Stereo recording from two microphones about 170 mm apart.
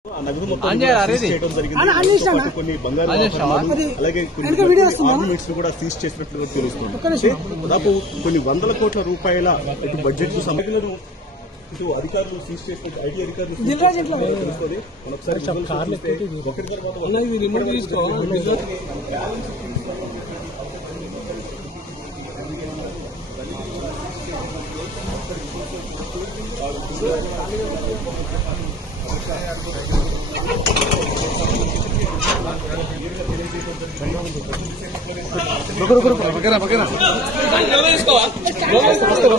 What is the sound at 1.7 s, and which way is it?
Speech, 25° right (ahead or behind).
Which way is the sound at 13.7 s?
40° left (ahead or behind).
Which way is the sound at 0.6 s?
Centre (ahead or behind).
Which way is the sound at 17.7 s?
75° left (ahead or behind).